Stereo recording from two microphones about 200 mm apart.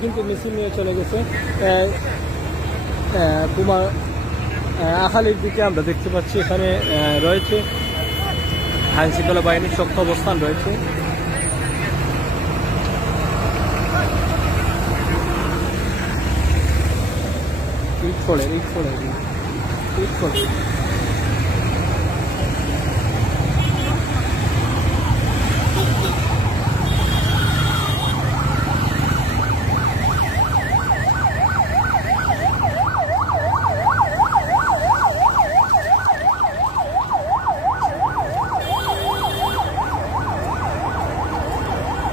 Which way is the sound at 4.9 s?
20° left (ahead or behind).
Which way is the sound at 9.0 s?
Centre (ahead or behind).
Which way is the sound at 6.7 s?
Centre (ahead or behind).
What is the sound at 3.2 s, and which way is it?
Speech, 20° left (ahead or behind).